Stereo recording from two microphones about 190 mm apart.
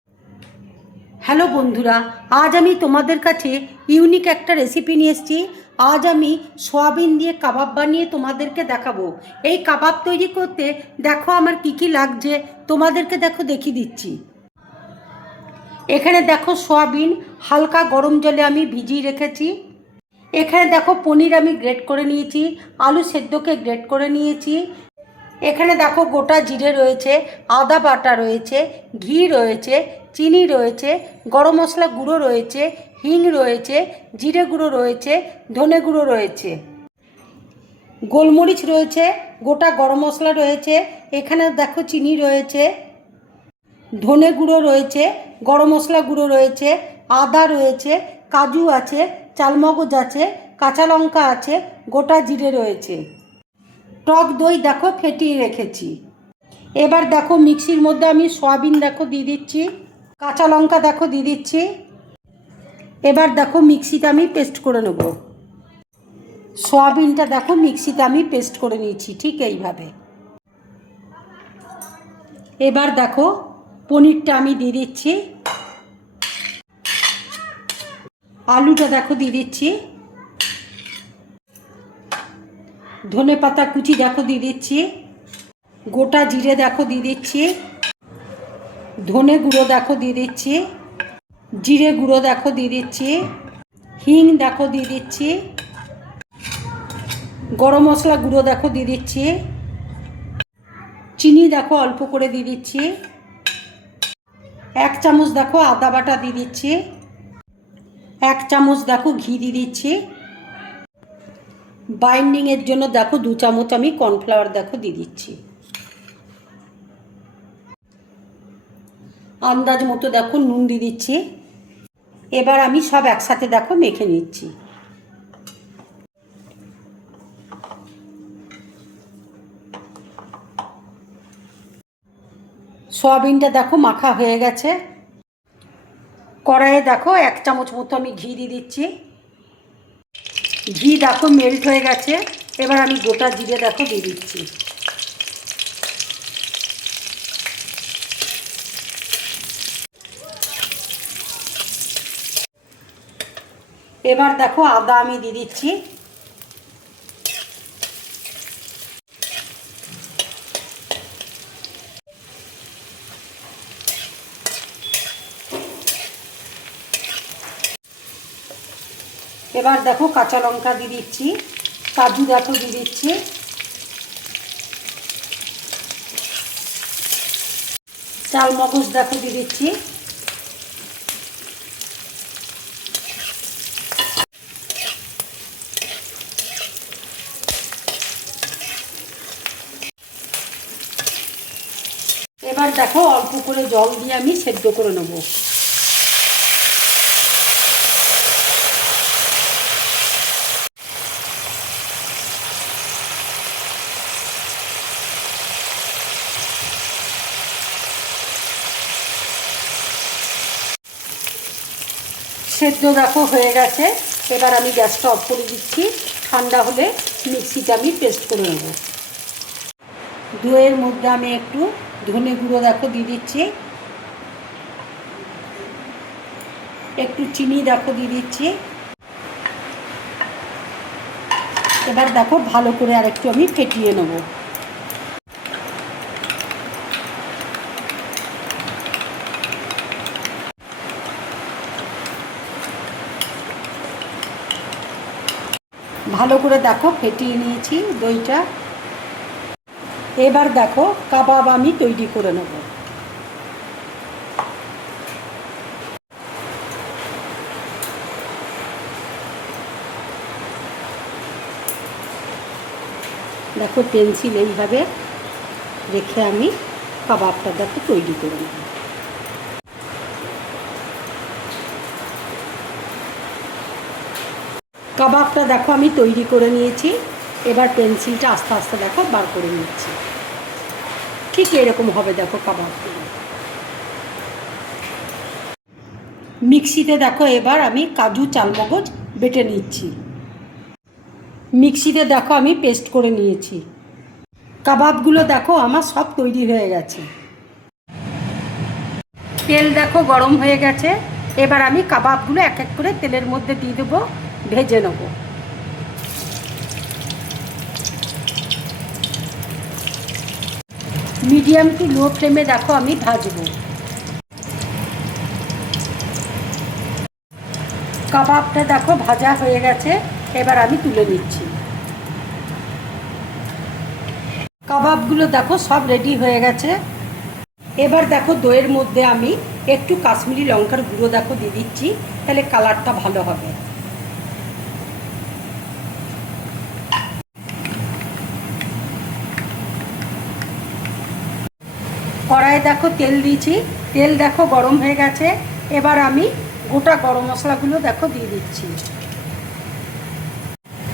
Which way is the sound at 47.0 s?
20° right (ahead or behind).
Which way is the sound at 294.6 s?
15° right (ahead or behind).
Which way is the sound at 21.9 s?
25° right (ahead or behind).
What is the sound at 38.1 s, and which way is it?
A woman's voice, 30° left (ahead or behind).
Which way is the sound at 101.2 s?
30° right (ahead or behind).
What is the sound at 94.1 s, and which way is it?
A woman's voice, 30° right (ahead or behind).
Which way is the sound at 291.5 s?
25° right (ahead or behind).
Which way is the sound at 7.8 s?
5° right (ahead or behind).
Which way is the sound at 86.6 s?
55° right (ahead or behind).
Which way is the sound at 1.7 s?
15° left (ahead or behind).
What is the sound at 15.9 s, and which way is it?
Speech, 5° left (ahead or behind).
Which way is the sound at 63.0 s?
15° right (ahead or behind).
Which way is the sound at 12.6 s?
15° right (ahead or behind).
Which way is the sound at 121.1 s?
25° right (ahead or behind).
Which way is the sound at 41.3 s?
45° left (ahead or behind).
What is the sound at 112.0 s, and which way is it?
A woman's voice, 30° right (ahead or behind).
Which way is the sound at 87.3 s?
40° right (ahead or behind).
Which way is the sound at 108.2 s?
30° right (ahead or behind).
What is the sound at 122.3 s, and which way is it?
A woman's voice, 35° right (ahead or behind).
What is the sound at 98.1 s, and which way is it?
A woman's voice, 40° right (ahead or behind).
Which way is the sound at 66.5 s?
20° right (ahead or behind).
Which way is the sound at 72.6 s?
30° right (ahead or behind).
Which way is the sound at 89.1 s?
30° right (ahead or behind).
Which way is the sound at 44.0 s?
30° right (ahead or behind).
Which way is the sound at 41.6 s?
25° left (ahead or behind).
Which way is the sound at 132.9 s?
25° right (ahead or behind).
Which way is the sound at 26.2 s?
Centre (ahead or behind).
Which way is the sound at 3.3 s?
15° right (ahead or behind).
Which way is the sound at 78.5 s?
35° right (ahead or behind).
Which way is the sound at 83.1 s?
30° right (ahead or behind).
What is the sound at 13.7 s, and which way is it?
A woman's voice, 30° right (ahead or behind).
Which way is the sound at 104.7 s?
30° right (ahead or behind).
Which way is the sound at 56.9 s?
25° right (ahead or behind).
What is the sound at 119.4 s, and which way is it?
A woman's voice, 25° right (ahead or behind).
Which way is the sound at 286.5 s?
30° right (ahead or behind).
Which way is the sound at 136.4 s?
5° left (ahead or behind).